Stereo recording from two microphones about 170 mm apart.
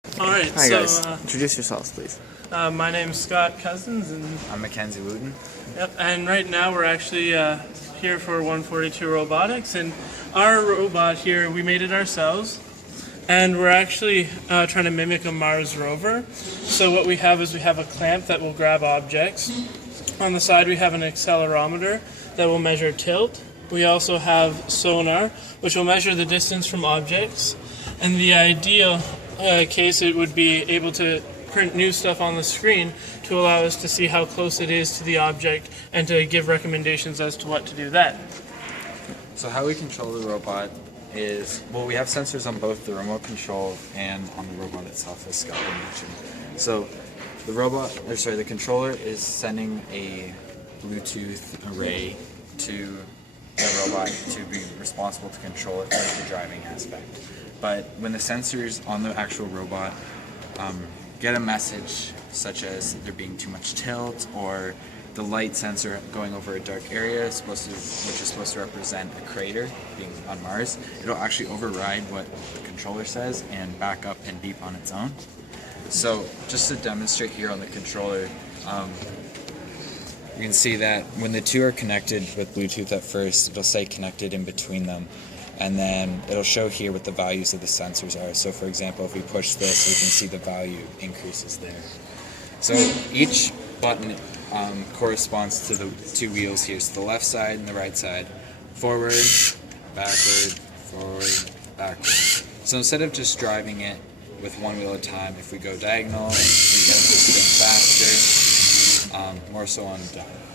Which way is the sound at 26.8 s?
40° left (ahead or behind).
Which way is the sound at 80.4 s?
75° left (ahead or behind).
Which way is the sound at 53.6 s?
90° left.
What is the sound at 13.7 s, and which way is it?
A man's voice, 45° left (ahead or behind).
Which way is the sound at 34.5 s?
70° left (ahead or behind).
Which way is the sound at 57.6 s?
10° left (ahead or behind).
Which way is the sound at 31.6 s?
70° left (ahead or behind).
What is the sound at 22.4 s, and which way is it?
Speech, 60° left (ahead or behind).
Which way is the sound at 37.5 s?
20° left (ahead or behind).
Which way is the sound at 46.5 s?
15° left (ahead or behind).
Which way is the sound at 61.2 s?
15° left (ahead or behind).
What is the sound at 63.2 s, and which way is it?
Speech, 20° left (ahead or behind).